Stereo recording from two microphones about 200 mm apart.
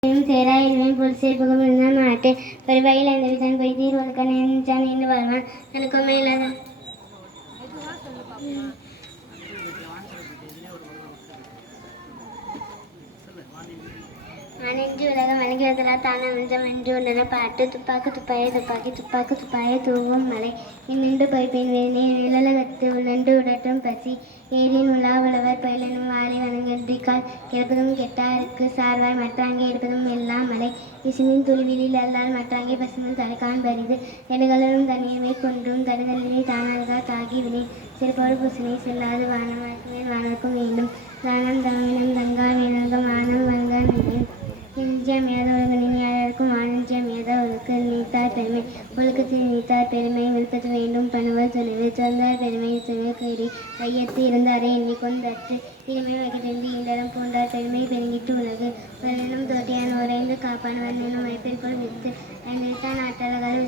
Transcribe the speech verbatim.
சேராயிரம் பொலிசை புகழ்ந்தான் மாட்டு ஒரு வயல் அந்த விதன் போய் தீர் ஒழுக்க நினைச்சான் என்று வருவான் எனக்குமே இல்லாத அணிஞ்சு உலகம் அழகிவதெல்லாம் தானே மஞ்சம் என்று உடனே பாட்டு துப்பாக்கு துப்பாயை துப்பாக்கி துப்பாக்கு துப்பாயை தூவும் மலை நின்று பைப்பின் வேலை நிழலகத்து உணண்டு உடட்டும் பசி ஏரியின் உலா உழவர் பயிலனும் வாழை வணங்கல்பிக்கால் கிடப்பதும் கெட்டாருக்கு சார்வாய் மற்றாங்கே இருப்பதும் எல்லாம் மலை விசினின் துளிவிலில் அல்லால் மற்றாங்கே பசுமும் தலைக்கான் பரிது எடுகளும் தனியமே கொன்றும் தடுதலினை தானாக தாகி வினை சிறுபோடு பூசனை செல்லாது வானமாக்குமே வானக்கும் வேண்டும் தானம் தமிழம் தங்கா வேணகம் வானம் வங்கா நினையும் நிச்சயம் ஏதோ ஒழுங்கு நினையாளருக்கும் வாணிஜ்யம் ஏதோ ஒழுக்கு நீத்தார் பெருமை ஒழுக்கத்தில் நீத்தார் பெருமை விழுப்பது வேண்டும் பணுவல் துணிவு சொந்தார் பெருமை துணிவு கயிறு கையெழுத்து இருந்தாரே எண்ணிக்கொண்டற்று இனிமை வகிட்டிருந்து இண்டரம் பூண்டார் பெருமை பெருங்கிட்டு உலகு வெள்ளனும் தோட்டியான் உறைந்து காப்பான் வண்ணனும் வைப்பிற்குள் வித்து ஐந்திருத்தான் ஆட்டல்கள்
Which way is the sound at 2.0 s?
35° right (ahead or behind).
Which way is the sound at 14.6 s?
55° left (ahead or behind).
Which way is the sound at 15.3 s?
50° right (ahead or behind).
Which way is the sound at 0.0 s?
5° left (ahead or behind).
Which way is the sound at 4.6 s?
45° left (ahead or behind).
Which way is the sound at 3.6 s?
30° left (ahead or behind).